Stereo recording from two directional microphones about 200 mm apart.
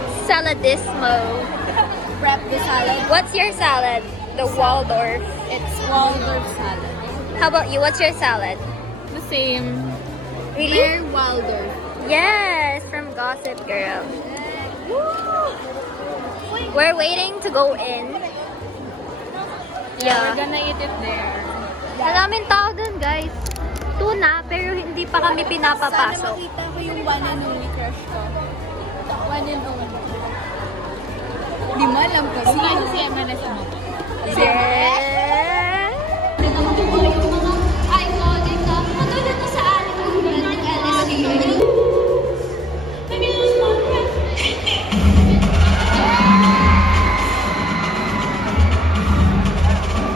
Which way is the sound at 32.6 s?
25° left (ahead or behind).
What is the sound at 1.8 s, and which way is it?
Music, 45° right (ahead or behind).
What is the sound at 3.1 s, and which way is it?
A woman's voice, 5° right (ahead or behind).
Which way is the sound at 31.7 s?
50° right (ahead or behind).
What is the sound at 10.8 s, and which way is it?
Speech, 35° right (ahead or behind).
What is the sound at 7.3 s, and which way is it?
A woman's voice, 5° right (ahead or behind).